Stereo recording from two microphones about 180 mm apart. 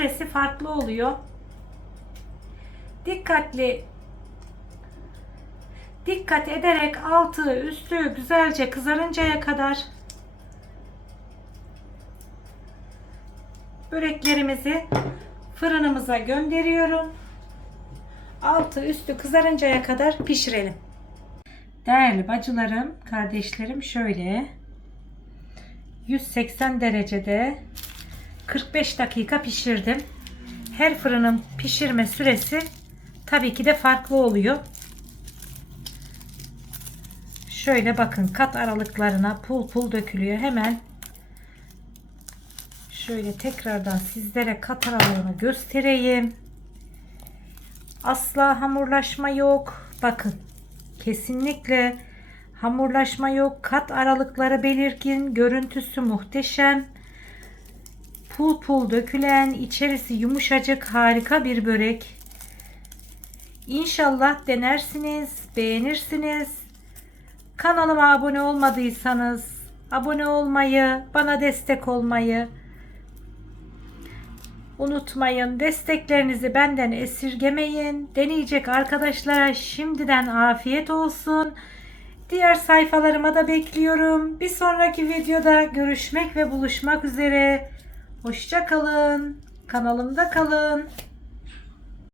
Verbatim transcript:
Sesi farklı oluyor. Dikkatli dikkat ederek altı üstü güzelce kızarıncaya kadar böreklerimizi fırınımıza gönderiyorum. Altı üstü kızarıncaya kadar pişirelim. Değerli bacılarım, kardeşlerim, şöyle yüz seksen derecede kırk beş dakika pişirdim. Her fırının pişirme süresi tabii ki de farklı oluyor. Şöyle bakın, kat aralıklarına pul pul dökülüyor. Hemen şöyle tekrardan sizlere kat aralığını göstereyim. Asla hamurlaşma yok. Bakın, kesinlikle hamurlaşma yok. Kat aralıkları belirgin, görüntüsü muhteşem. Pul pul dökülen, içerisi yumuşacık, harika bir börek. İnşallah denersiniz, beğenirsiniz. Kanalıma abone olmadıysanız abone olmayı, bana destek olmayı unutmayın. Desteklerinizi benden esirgemeyin. Deneyecek arkadaşlara şimdiden afiyet olsun. Diğer sayfalarıma da bekliyorum. Bir sonraki videoda görüşmek ve buluşmak üzere. Hoşça kalın. Kanalımda kalın.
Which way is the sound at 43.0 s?
5° left (ahead or behind).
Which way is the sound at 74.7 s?
10° left (ahead or behind).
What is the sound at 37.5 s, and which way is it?
Speech, 5° left (ahead or behind).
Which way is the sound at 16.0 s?
10° left (ahead or behind).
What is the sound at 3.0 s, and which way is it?
A woman's voice, 10° right (ahead or behind).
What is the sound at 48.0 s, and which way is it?
Speech, 10° left (ahead or behind).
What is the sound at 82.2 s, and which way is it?
A woman's voice, 10° left (ahead or behind).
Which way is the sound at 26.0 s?
5° left (ahead or behind).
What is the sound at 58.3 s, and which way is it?
Speech, 15° left (ahead or behind).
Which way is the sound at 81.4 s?
5° left (ahead or behind).